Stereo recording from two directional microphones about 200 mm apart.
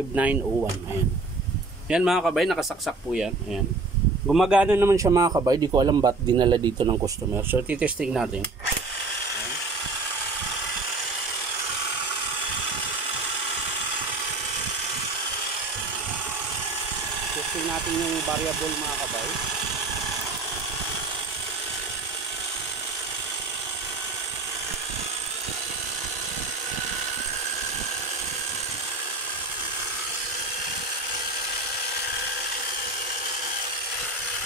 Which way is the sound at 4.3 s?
5° right (ahead or behind).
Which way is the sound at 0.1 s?
5° right (ahead or behind).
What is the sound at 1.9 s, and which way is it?
Speech, 5° right (ahead or behind).